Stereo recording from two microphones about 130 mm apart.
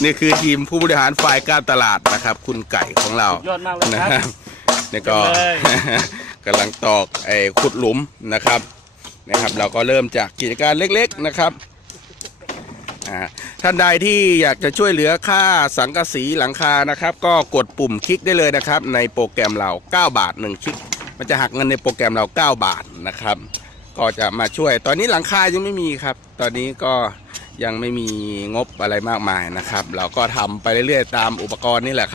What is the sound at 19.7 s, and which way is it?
Speech, 15° left (ahead or behind).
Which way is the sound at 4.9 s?
15° left (ahead or behind).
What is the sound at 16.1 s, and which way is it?
Speech, 20° left (ahead or behind).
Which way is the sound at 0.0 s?
10° left (ahead or behind).